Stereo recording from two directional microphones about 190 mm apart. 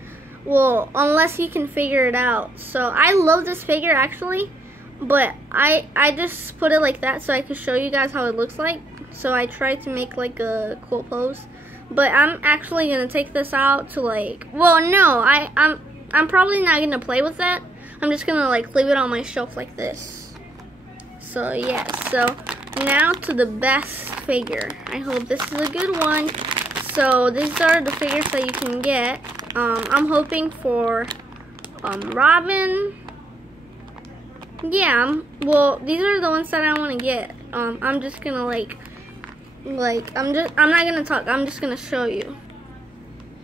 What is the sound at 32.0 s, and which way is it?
Speech, 10° right (ahead or behind).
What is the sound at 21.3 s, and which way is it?
Speech, 10° right (ahead or behind).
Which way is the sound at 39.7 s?
15° right (ahead or behind).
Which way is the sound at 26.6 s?
5° right (ahead or behind).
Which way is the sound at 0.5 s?
10° right (ahead or behind).